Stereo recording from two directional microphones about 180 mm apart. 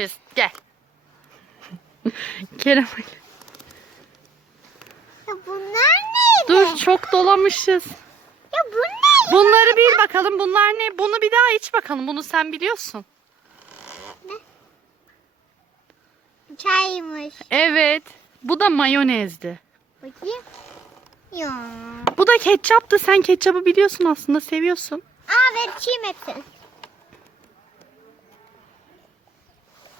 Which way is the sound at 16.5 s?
5° left (ahead or behind).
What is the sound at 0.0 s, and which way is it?
Speech, centre (ahead or behind).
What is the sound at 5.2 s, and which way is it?
Babbling, 15° left (ahead or behind).